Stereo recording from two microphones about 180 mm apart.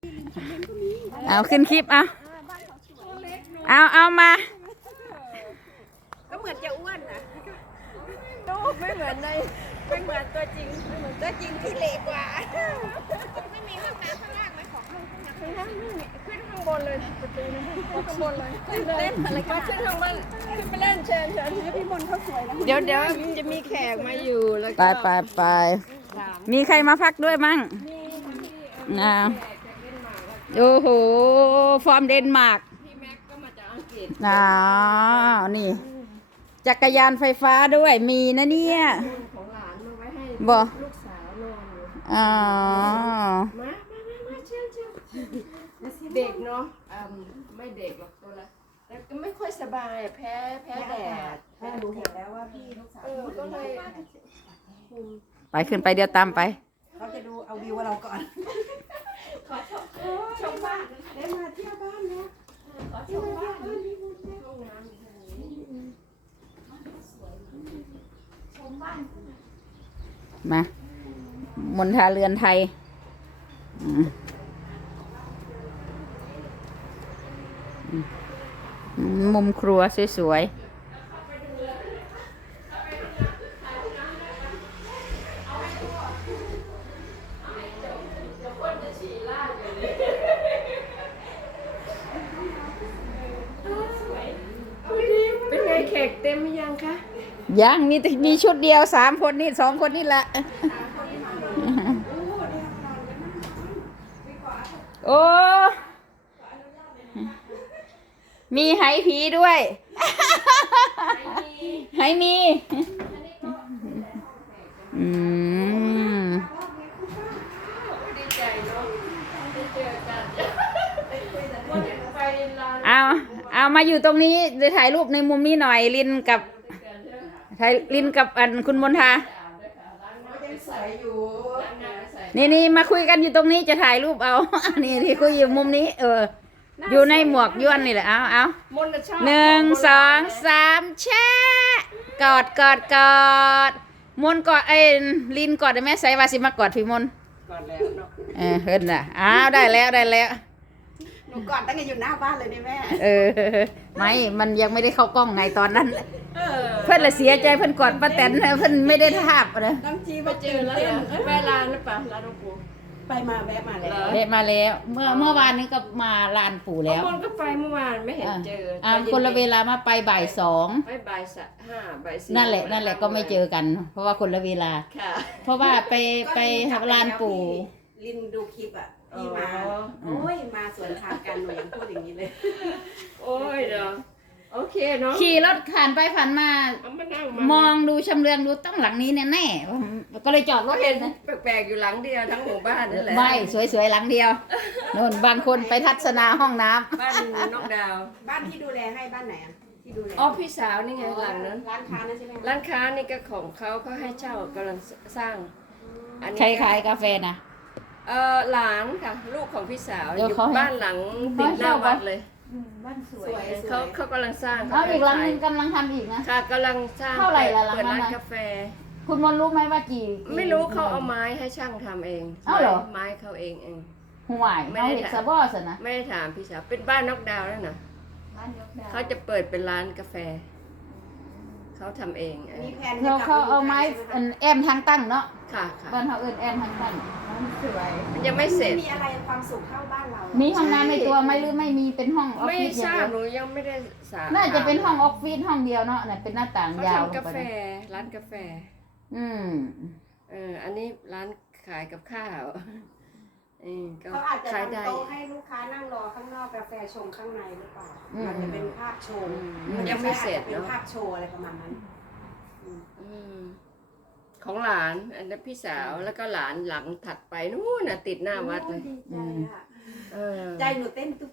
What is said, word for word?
เอาขึ้นคลิปเอาเอาเอามาก็เหมือนจะอ้วนนะดูไม่เหมือนในไม่เหมือนตัวจริงไม่เหมือนตัวจริงที่เล็กกว่าไม่มีห้องน้ำข้างล่างไหมของห้องน้ำข้างล่างขึ้นข้างบนเลยประตูนะข้างบนเลยเล่นอะไรกันขึ้นข้างบนขึ้นไปเล่นเชิญเชิญพี่บนเขาสวยนะเดี๋ยวเดี๋ยวจะมีแขกมาอยู่แล้วไปไปไปมีใครมาพักด้วยมั่งนะโอ้โหฟอร์มเดนมาร์กพี่แม็กก็มาจากอังกฤษอ๋อนี่จักรยานไฟฟ้าด้วยมีนะเนี่ยของหลานมาไว้ให้ลูกสาวนอนอยู่อ๋อมามามาเชิญเชิญเด็กเนาะไม่เด็กหรอกตัวละแต่ก็ไม่ค่อยสบายแพ้แพ้แดดแพ้ดูเห็นแล้วว่าพี่ลูกสาวก็เลยไปขึ้นไปเดี๋ยวตามไปเขาจะดูเอาวิวเราก่อนขอชมชมบ้านได้มาเที่ยวบ้านเนาะขอชมบ้านห้องน้ำชมบ้านมามณฑาเรือนไทยมุมครัวสวยๆแขกเต็มหรือยังคะยังมีมีชุดเดียวสามคนนี่สองคนนี่แหละโอ้มีไหผีด้วยไหมีอืมดีใจเนาะได้เจอกันเอาเอามาอยู่ตรงนี้เดี๋ยวถ่ายรูปในมุมนี้หน่อยลินกับถ่ายลินกับอันคุณมณฑานี่นี่มาคุยกันอยู่ตรงนี้จะถ่ายรูปเอานี่ที่คุยอยู่มุมนี้เอออยู่ในหมวกย้วนนี่แหละเอาเอาหนึ่งสองสามแช่กอดกอดกอดมนกอดเอ้ลินกอดได้ไหมใส่วาสิมากอดพี่มนกอดแล้วเออเห็นน่ะอ้าวได้แล้วได้แล้วหนูกอดตั้งแต่อยู่หน้าบ้านเลยนี่แม่เออไม่มันยังไม่ได้เข้ากล้องไงตอนนั้นเพื่อนละเสียใจเพื่อนกอดป้าแตนเพื่อนไม่ได้ทาบเลยน้ำจีมาเจอแล้วแม่ลานหรือเปล่าลานหลวงปู่ไปมาแวะมาแล้วแวะมาแล้วเมื่อเมื่อวานนี้ก็มาลานปู่แล้วคนก็ไปเมื่อวานไม่เห็นเจออ่าคนละเวลามาไปบ่ายสองไปบ่ายห้าบ่ายสี่นั่นแหละนั่นแหละก็ไม่เจอกันเพราะว่าคนละเวลาเพราะว่าไปไปลานปู่ลินดูคลิปอ่ะพี่มาโอ้ยมาสวนทางกันหนูยังพูดอย่างนี้เลยโอ้ยเนาะโอเคเนาะขี่รถผ่านไปผ่านมามองดูชำเลืองดูต้องหลังนี้แน่แน่ก็เลยจอดรถเห็นแปลกๆอยู่หลังเดียวทั้งหมู่บ้านนั่นแหละไม่สวยๆหลังเดียวโน่นบางคนไปทัศนาห้องน้ำบ้านนกดาวบ้านที่ดูแลให้บ้านไหนอ่ะที่ดูแลอ๋อพี่สาวนี่ไงหลังนั้นร้านค้านั่นใช่ไหมร้านค้านี่ก็ของเขาเขาให้เช่ากำลังสร้างใครขายกาแฟนะเออหลานค่ะลูกของพี่สาวอยู่บ้านหลังติดหน้าวัดเลยบ้านสวยเขาเขากำลังสร้างเขาอีกหลังนึงกำลังทำอีกนะค่ะกำลังสร้างเท่าไหร่ละหลังนั้นกาแฟคุณมนรู้ไหมว่ากี่ไม่รู้เขาเอาไม้ให้ช่างทำเองเอาเหรอไม้เขาเองเองห่วยไม่ได้ถามบอสนะไม่ได้ถามพี่สาวเป็นบ้านนกดาวแล้วนะบ้านนกดาวเขาจะเปิดเป็นร้านกาแฟเขาทำเองเราเขาเอาไม้แอมทางตั้งเนาะค่ะบ้านเขาเอิญแอมทางตั้งสวยยังไม่เสร็จมีอะไรความสุขเข้าบ้านเรามีห้องน้ำในตัวไหมหรือไม่มีเป็นห้องออฟฟิศไม่ทราบหนูยังไม่ได้สาน่าจะเป็นห้องออฟฟิศห้องเดียวเนาะเนี่ยเป็นหน้าต่างยาวเขาทำกาแฟร้านกาแฟอืมเอออันนี้ร้านขายกับข้าวเขาอาจจะทำโต๊ะให้ลูกค้านั่งรอข้างนอกกาแฟชงข้างในหรือเปล่ามันจะเป็นภาพโชว์ยังไม่เสร็จเนาะภาพโชว์อะไรประมาณนั้นของหลานอันนั้นพี่สาวแล้วก็หลานหลังถัดไปนู่นน่ะติดหน้าวัดเลยใจหนูเต้นตุ๊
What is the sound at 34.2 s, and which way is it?
Speech, 20° left (ahead or behind).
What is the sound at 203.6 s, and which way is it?
Speech, 5° right (ahead or behind).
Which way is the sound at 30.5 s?
45° left (ahead or behind).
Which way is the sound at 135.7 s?
10° left (ahead or behind).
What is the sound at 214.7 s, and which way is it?
A woman's voice, 20° right (ahead or behind).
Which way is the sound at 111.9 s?
40° left (ahead or behind).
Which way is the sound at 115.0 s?
55° left (ahead or behind).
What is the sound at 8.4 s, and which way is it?
A child's voice, 10° left (ahead or behind).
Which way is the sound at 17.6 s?
35° left (ahead or behind).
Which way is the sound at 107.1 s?
Centre (ahead or behind).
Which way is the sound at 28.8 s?
25° left (ahead or behind).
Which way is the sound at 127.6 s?
15° left (ahead or behind).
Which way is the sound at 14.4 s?
45° right (ahead or behind).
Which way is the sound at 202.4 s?
5° right (ahead or behind).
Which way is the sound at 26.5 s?
15° left (ahead or behind).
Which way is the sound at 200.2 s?
40° right (ahead or behind).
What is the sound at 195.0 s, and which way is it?
A woman's voice, 35° left (ahead or behind).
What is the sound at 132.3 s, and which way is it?
A woman's voice, 15° left (ahead or behind).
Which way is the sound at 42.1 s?
20° left (ahead or behind).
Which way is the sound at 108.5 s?
Centre (ahead or behind).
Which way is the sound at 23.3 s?
40° left (ahead or behind).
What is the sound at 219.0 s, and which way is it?
A woman's voice, 20° right (ahead or behind).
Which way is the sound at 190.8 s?
55° right (ahead or behind).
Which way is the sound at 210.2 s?
25° right (ahead or behind).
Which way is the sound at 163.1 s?
25° left (ahead or behind).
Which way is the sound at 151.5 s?
5° left (ahead or behind).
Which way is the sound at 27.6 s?
20° left (ahead or behind).